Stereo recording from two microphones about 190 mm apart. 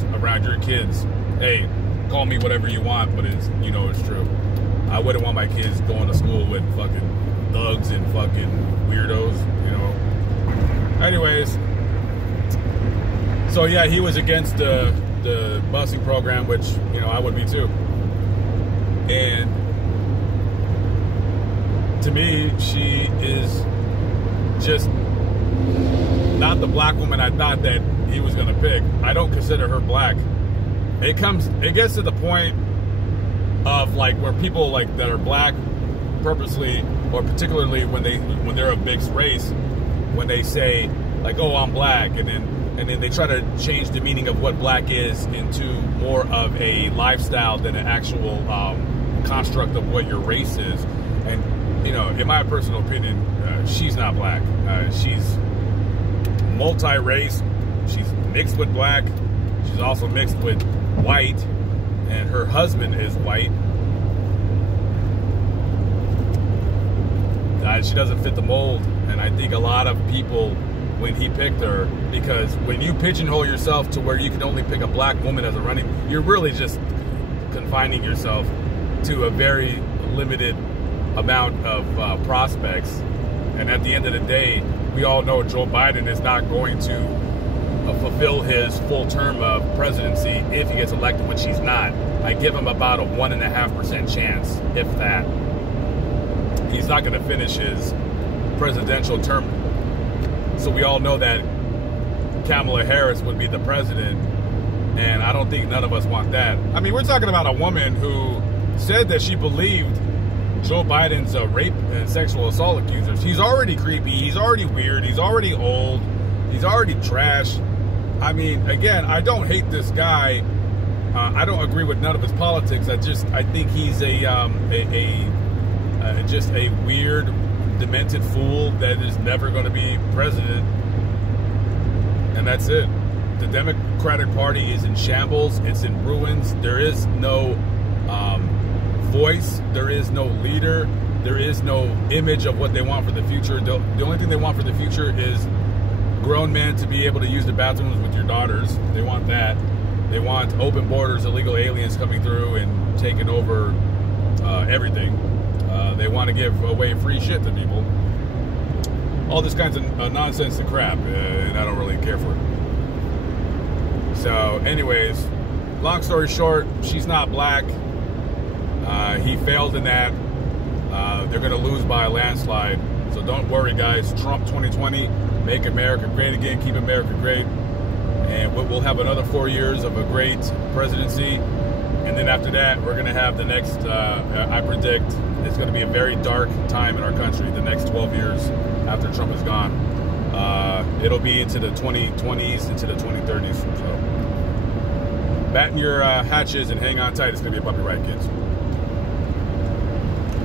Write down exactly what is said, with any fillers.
around your kids. Hey, call me whatever you want, but it's, you know, it's true. I wouldn't want my kids going to school with fucking thugs and fucking weirdos, you know. Anyways, so yeah, he was against the the busing program, which, you know, I would be too. And to me, she is just not the black woman I thought that he was gonna pick. I don't consider her black. It comes, it gets to the point of like where people like that are black purposely, or particularly when they when they're a mixed race, when they say like, oh, I'm black, and then and then they try to change the meaning of what black is into more of a lifestyle than an actual um, construct of what your race is. And you know, in my personal opinion, uh, she's not black. Uh, she's multi-race. She's mixed with black. She's also mixed with white, and her husband is white. Uh, she doesn't fit the mold, and I think a lot of people, when he picked her, because when you pigeonhole yourself to where you can only pick a black woman as a running, you're really just confining yourself to a very limited amount of uh, prospects. And at the end of the day, we all know Joe Biden is not going to uh, fulfill his full term of presidency if he gets elected, which he's not. I give him about a one and a half percent chance, if that. He's not going to finish his presidential term. So we all know that Kamala Harris would be the president, and I don't think none of us want that. I mean, we're talking about a woman who said that she believed Joe Biden's uh, rape and sexual assault accusers. He's already creepy. He's already weird. He's already old. He's already trash. I mean, again, I don't hate this guy. Uh, I don't agree with none of his politics. I just, I think he's a, um, a, a uh, just a weird, demented fool that is never going to be president. And that's it. The Democratic Party is in shambles. It's in ruins. There is no um, voice. There is no leader. There is no image of what they want for the future. The, the only thing they want for the future is grown men to be able to use the bathrooms with your daughters. They want that. They want open borders, illegal aliens coming through and taking over uh, everything. Uh, they want to give away free shit to people. All this kinds of uh, nonsense and crap, uh, and I don't really care for it. So, anyways, long story short, she's not black. Uh, he failed in that. Uh, they're going to lose by a landslide. So don't worry, guys. Trump twenty twenty, make America great again, keep America great. And we'll have another four years of a great presidency. And then after that, we're going to have the next, uh, I predict, it's going to be a very dark time in our country, the next twelve years after Trump is gone. Uh, it'll be into the twenty twenties, into the twenty thirties. So batten your uh, hatches and hang on tight. It's going to be a bumpy ride, kids.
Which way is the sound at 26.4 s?
20° left (ahead or behind).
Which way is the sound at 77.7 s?
20° left (ahead or behind).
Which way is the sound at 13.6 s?
20° left (ahead or behind).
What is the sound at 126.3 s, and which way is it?
Speech, 20° left (ahead or behind).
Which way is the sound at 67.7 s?
20° left (ahead or behind).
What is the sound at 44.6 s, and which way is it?
Speech, 20° left (ahead or behind).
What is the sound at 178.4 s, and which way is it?
Speech, 20° left (ahead or behind).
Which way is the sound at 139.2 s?
20° left (ahead or behind).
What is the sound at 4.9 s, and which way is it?
Speech, 20° left (ahead or behind).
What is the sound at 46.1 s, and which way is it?
Speech, 20° left (ahead or behind).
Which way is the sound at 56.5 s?
20° left (ahead or behind).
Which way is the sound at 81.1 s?
20° left (ahead or behind).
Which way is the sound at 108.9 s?
20° left (ahead or behind).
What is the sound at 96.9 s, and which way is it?
Speech, 20° left (ahead or behind).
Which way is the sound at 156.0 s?
20° left (ahead or behind).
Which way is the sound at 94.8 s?
20° left (ahead or behind).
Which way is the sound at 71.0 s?
20° left (ahead or behind).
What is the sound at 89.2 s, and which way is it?
Speech, 20° left (ahead or behind).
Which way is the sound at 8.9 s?
20° left (ahead or behind).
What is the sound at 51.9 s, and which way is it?
Speech, 20° left (ahead or behind).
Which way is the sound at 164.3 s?
20° left (ahead or behind).